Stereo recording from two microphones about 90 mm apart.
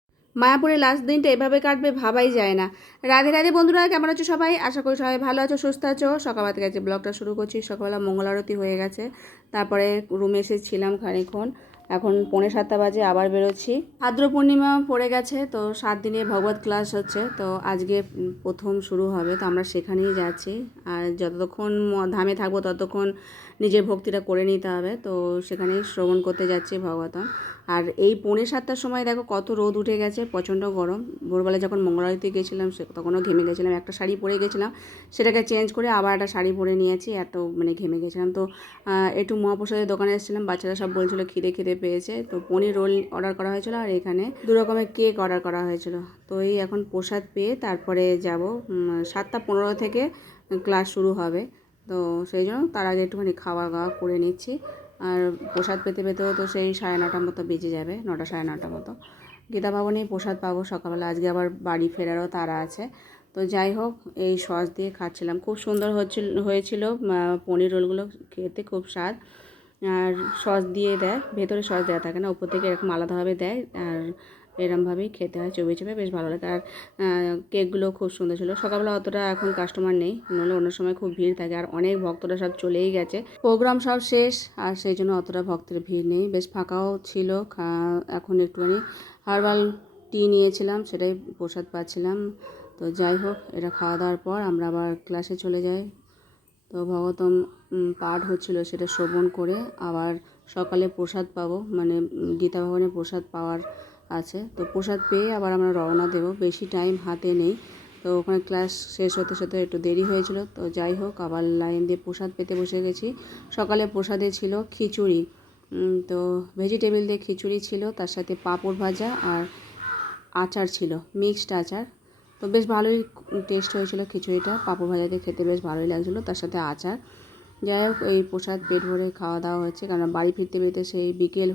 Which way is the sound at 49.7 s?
40° left (ahead or behind).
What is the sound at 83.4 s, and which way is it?
A woman's voice, 40° left (ahead or behind).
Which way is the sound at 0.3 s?
40° left (ahead or behind).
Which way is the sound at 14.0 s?
30° left (ahead or behind).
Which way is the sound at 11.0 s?
10° left (ahead or behind).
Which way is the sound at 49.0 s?
40° left (ahead or behind).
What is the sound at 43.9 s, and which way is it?
Speech, 30° left (ahead or behind).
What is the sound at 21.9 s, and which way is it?
Speech, 35° left (ahead or behind).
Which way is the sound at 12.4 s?
15° left (ahead or behind).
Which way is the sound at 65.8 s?
20° left (ahead or behind).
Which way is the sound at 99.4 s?
45° left (ahead or behind).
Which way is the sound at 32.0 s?
30° left (ahead or behind).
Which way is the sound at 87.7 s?
40° left (ahead or behind).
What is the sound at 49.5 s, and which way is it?
Speech, 30° left (ahead or behind).